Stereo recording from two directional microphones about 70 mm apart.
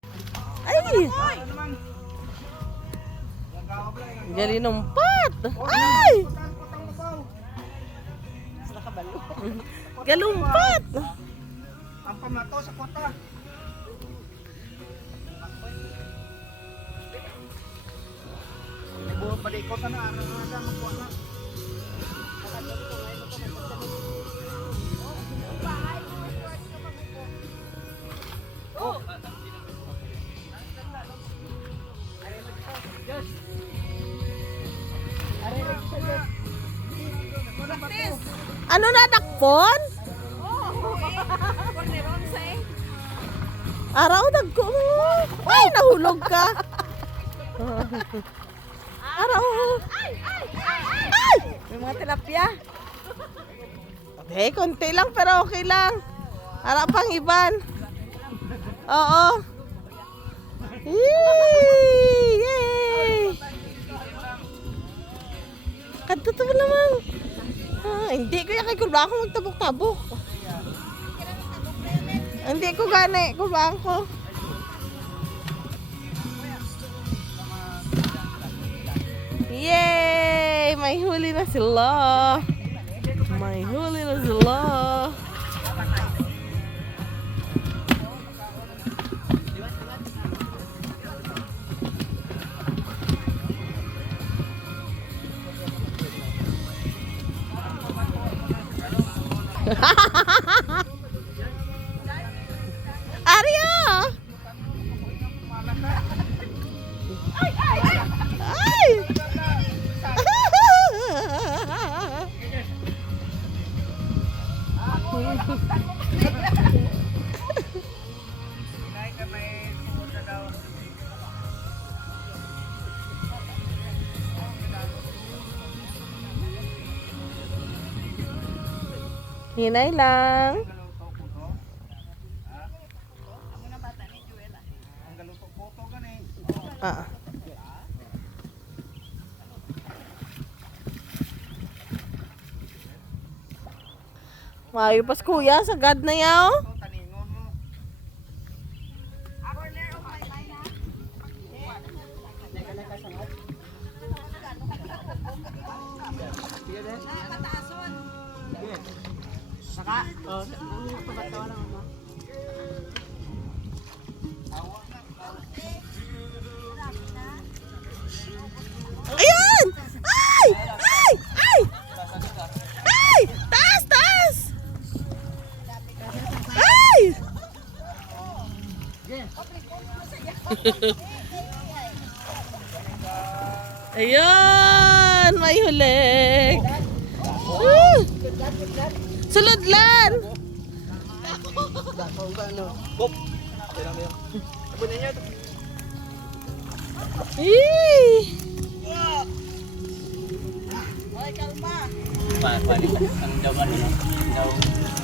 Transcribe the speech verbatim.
Ay! Galing ng pat! Ay! Galumpat! Ang pamato sa kota. Buong balikot na araw-araw magkuha na. Oh! Ano na dakpon? Oh. Corneron sa eh. Araw dagko mo. Ay nahulog ka. Araw. Ay ay ay ay. May mga tilapia. Okay, konti lang pero okay lang. Ara pang iban. Oo. Yay! Yay! Kadto to naman. Ah, hindi ko yakay kulbang ko magtabok-tabok. Hindi ko gani kulbang ko. Yay! May huli na sila. May huli na sila. Arya! Ay! Ay! Ay! Hinay lang. Ah. Mayo pas kuya, sagad na yaw. Saka, oh, ang pabatawa lang mo. Ayun! Ay! Ay! Ay! Ay! Taas! Taas! Ay! Ayun! May hulig! Uh! Suludlan! Ih! Hoy, kalma. Pa, pa, ang jawaban mo.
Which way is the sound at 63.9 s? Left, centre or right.
Centre.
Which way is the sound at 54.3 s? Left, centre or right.
Centre.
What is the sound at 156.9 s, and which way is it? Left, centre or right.
Music, left.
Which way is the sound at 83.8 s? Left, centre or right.
Centre.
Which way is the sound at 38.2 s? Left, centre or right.
Right.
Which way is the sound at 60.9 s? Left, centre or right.
Left.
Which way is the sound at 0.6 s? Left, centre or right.
Left.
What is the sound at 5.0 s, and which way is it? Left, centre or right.
Speech, centre.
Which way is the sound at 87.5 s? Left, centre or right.
Centre.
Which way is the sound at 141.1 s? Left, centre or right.
Centre.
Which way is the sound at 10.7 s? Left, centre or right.
Right.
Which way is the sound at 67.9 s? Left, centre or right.
Centre.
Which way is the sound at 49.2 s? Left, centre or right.
Left.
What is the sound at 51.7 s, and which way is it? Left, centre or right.
Speech, right.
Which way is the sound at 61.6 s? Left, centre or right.
Centre.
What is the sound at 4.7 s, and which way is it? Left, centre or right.
Speech, left.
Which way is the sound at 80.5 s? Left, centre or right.
Centre.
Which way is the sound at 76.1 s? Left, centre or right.
Centre.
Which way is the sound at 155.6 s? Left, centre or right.
Left.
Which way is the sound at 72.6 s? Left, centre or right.
Centre.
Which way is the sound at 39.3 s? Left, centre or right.
Left.